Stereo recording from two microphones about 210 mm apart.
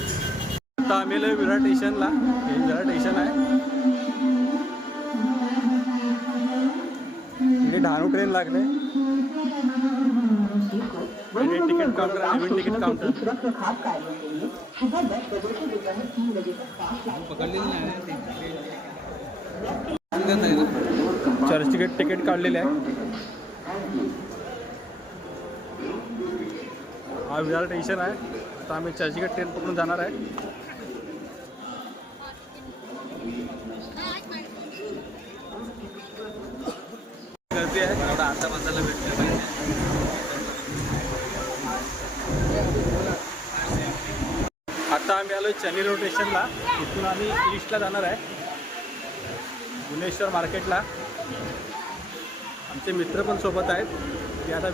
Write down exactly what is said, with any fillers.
आता आम्ही आलो विरार स्टेशनला. हे विरार स्टेशन आहे आणि डहाणू ट्रेन लागले. टिकट काउंटर नवीन ticket counter church ticket ticket काढलेले आहे. हा विरार स्टेशन आहे. आता आम्ही चर्चगेट ट्रेन पकडून जाणार आहे. गर्दी आहे. एवढा आता बसायला भेटलं पाहिजे. आता आम्ही आलो चेन्नई रोड स्टेशनला. इथून आम्ही ईस्टला जाणार आहे भुवनेश्वर मार्केटला. आमचे मित्र पण सोबत आहेत. ते आता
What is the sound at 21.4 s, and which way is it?
Speech, 10° left (ahead or behind).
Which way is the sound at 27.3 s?
Centre (ahead or behind).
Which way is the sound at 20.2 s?
50° left (ahead or behind).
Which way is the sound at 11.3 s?
5° left (ahead or behind).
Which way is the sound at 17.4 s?
35° right (ahead or behind).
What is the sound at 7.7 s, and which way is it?
Speech, 20° left (ahead or behind).